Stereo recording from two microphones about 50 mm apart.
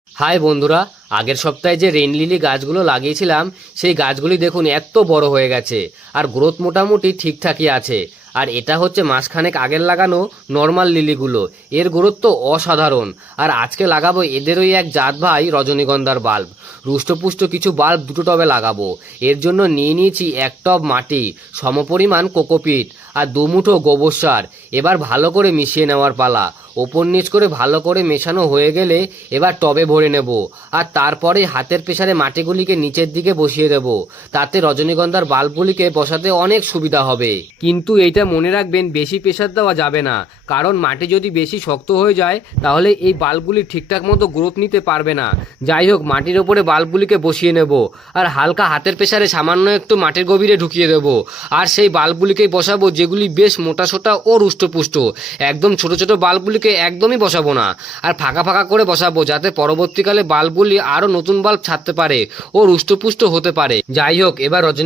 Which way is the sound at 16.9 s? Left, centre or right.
Right.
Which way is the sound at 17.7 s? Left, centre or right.
Right.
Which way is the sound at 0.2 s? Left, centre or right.
Centre.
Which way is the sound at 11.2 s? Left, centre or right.
Right.